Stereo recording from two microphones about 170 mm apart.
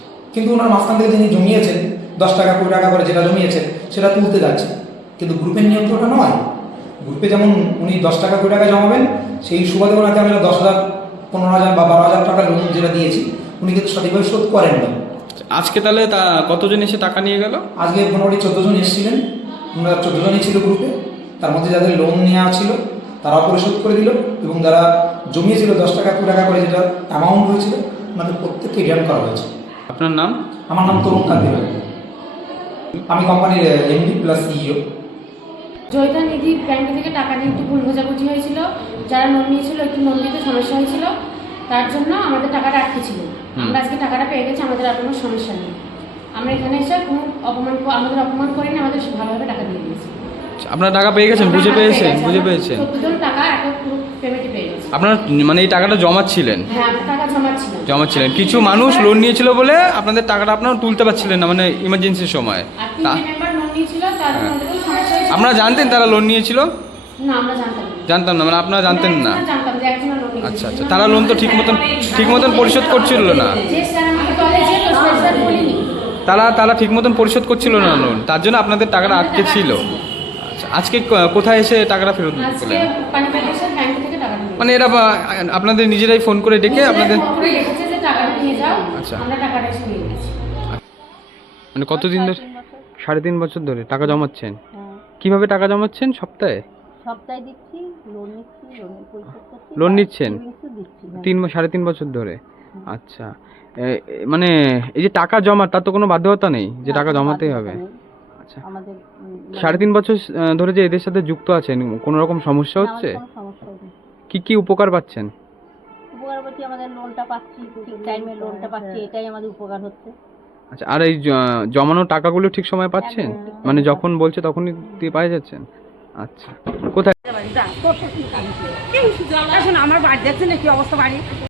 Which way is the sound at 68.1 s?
10° left (ahead or behind).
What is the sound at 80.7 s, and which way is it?
A man's voice, 5° left (ahead or behind).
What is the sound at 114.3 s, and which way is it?
Speech, centre (ahead or behind).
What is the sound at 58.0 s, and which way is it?
A man's voice, 5° left (ahead or behind).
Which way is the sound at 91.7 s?
20° right (ahead or behind).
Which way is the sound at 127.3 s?
90° right.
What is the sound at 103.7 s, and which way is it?
Speech, 10° left (ahead or behind).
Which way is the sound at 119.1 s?
Centre (ahead or behind).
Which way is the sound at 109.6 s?
Centre (ahead or behind).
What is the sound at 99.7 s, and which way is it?
Speech, centre (ahead or behind).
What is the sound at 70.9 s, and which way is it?
Speech, 15° left (ahead or behind).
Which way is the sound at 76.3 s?
5° left (ahead or behind).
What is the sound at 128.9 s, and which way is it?
A woman's voice, 70° right (ahead or behind).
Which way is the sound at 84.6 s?
5° left (ahead or behind).